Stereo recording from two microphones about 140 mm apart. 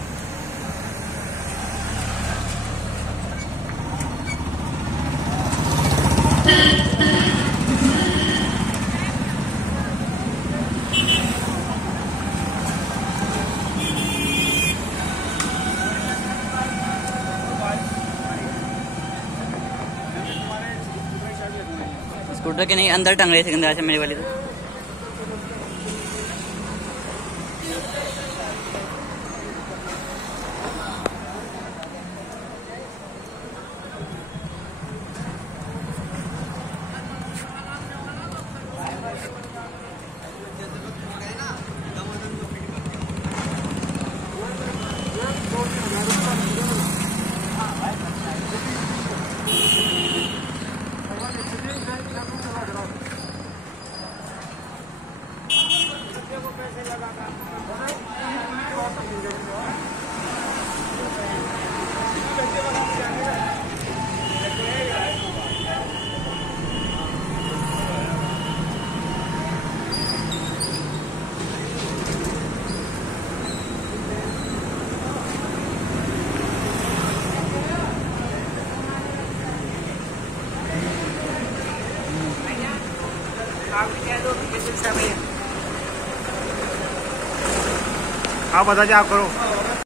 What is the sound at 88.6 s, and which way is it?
Speech, centre (ahead or behind).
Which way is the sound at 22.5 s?
20° left (ahead or behind).